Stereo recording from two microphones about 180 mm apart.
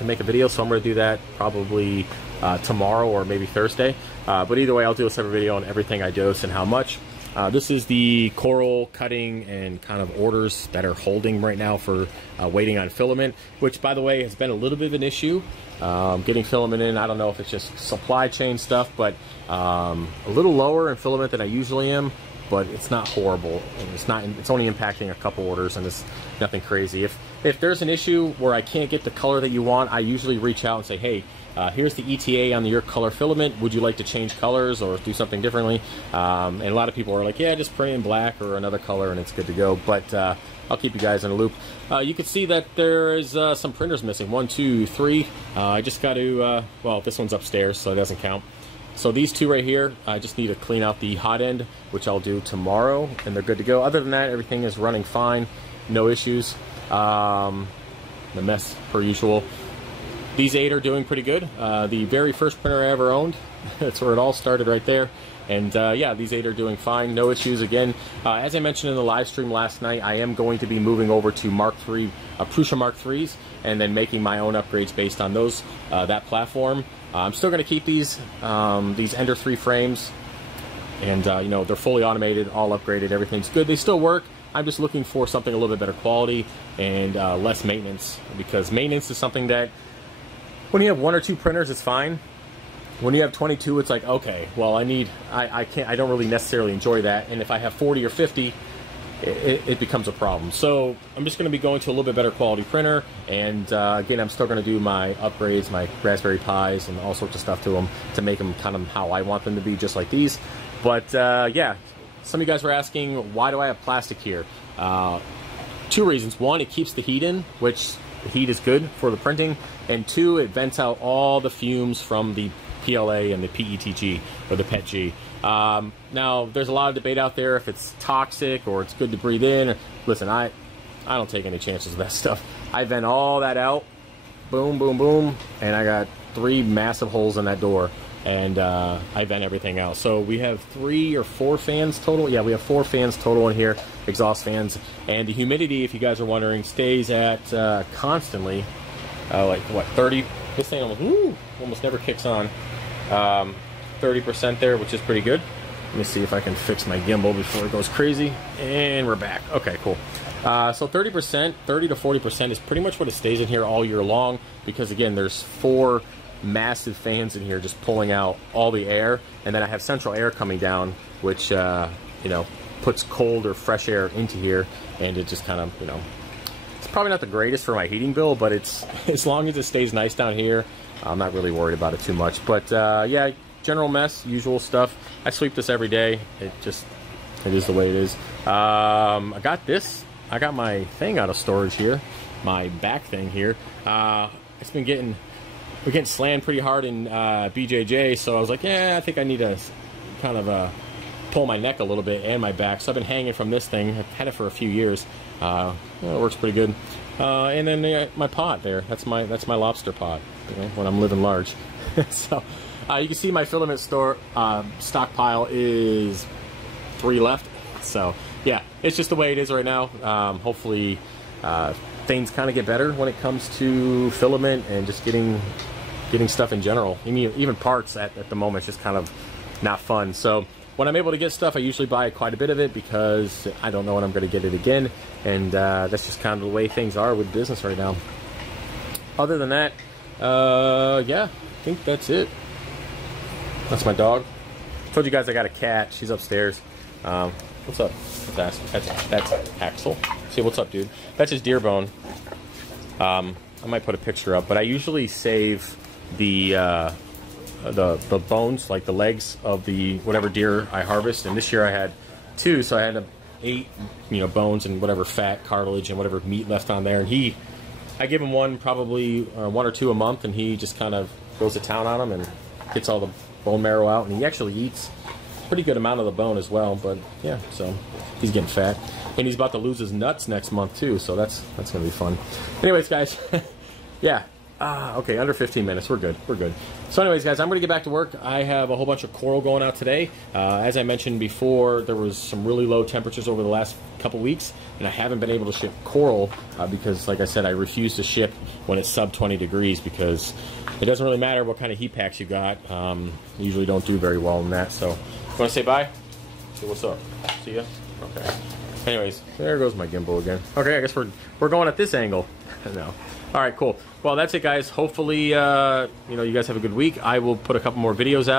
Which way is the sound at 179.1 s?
35° right (ahead or behind).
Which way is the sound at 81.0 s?
35° right (ahead or behind).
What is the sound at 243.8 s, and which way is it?
Speech, 25° right (ahead or behind).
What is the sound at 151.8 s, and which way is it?
Speech, 40° left (ahead or behind).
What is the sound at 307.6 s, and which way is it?
Speech, centre (ahead or behind).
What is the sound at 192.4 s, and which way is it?
A man's voice, 40° right (ahead or behind).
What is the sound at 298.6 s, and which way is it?
Speech, 40° right (ahead or behind).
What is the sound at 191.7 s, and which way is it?
Speech, 30° right (ahead or behind).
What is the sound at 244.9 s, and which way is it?
Speech, 10° right (ahead or behind).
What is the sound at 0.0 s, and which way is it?
Speech, 15° right (ahead or behind).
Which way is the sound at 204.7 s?
35° right (ahead or behind).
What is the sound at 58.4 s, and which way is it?
Speech, 30° right (ahead or behind).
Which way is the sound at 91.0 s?
20° right (ahead or behind).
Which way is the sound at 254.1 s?
15° right (ahead or behind).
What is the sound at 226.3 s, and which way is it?
Speech, 20° right (ahead or behind).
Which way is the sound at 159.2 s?
5° right (ahead or behind).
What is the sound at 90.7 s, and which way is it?
Speech, 20° right (ahead or behind).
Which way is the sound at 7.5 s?
35° right (ahead or behind).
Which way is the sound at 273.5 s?
25° right (ahead or behind).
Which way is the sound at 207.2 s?
45° right (ahead or behind).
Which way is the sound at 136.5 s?
25° right (ahead or behind).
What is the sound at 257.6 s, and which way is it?
Speech, 5° left (ahead or behind).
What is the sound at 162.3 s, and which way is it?
Speech, 40° right (ahead or behind).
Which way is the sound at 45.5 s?
40° right (ahead or behind).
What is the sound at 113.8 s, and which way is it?
Speech, 20° right (ahead or behind).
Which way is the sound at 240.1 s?
30° right (ahead or behind).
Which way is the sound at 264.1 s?
35° right (ahead or behind).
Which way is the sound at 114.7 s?
35° right (ahead or behind).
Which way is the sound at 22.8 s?
25° right (ahead or behind).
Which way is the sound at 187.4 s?
30° right (ahead or behind).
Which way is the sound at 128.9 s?
30° right (ahead or behind).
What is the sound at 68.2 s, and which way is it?
Speech, 35° right (ahead or behind).